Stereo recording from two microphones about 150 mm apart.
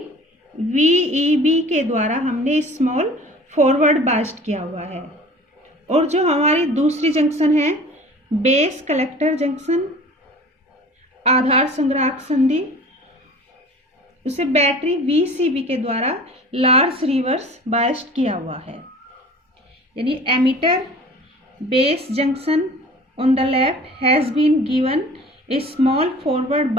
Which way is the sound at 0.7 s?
55° right (ahead or behind).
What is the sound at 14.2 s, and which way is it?
A woman's voice, 45° right (ahead or behind).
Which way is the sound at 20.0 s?
35° right (ahead or behind).